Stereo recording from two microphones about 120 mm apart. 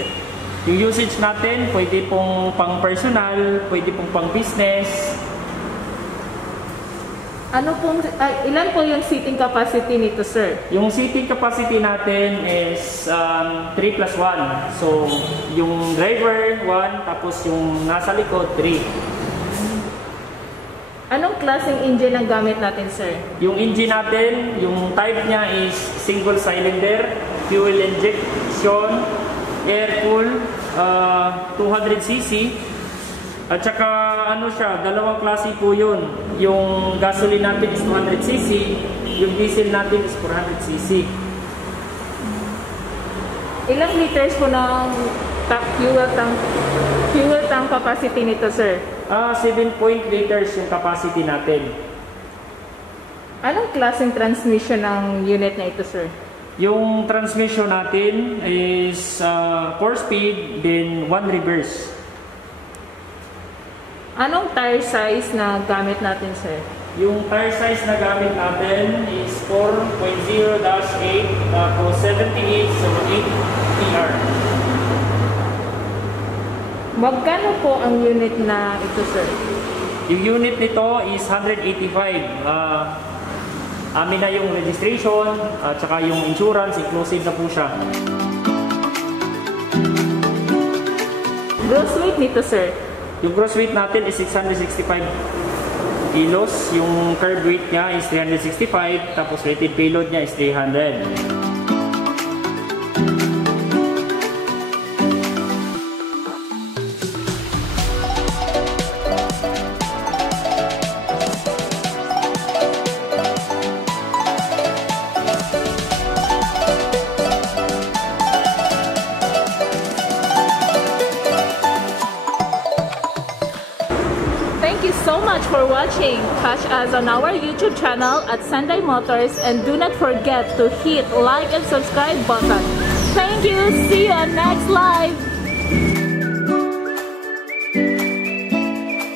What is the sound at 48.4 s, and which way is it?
A woman's voice, 5° right (ahead or behind).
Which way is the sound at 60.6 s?
35° right (ahead or behind).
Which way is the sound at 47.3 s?
10° right (ahead or behind).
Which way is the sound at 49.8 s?
30° right (ahead or behind).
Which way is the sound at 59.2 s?
40° right (ahead or behind).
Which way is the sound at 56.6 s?
35° right (ahead or behind).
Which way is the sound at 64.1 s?
Centre (ahead or behind).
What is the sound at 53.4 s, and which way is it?
A woman's voice, centre (ahead or behind).